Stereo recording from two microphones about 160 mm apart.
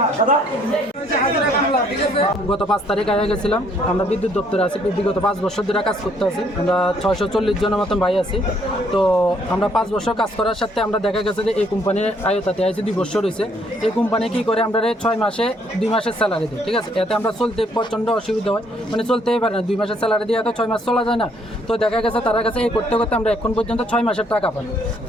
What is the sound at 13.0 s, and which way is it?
Speech, 5° left (ahead or behind).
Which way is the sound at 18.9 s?
5° left (ahead or behind).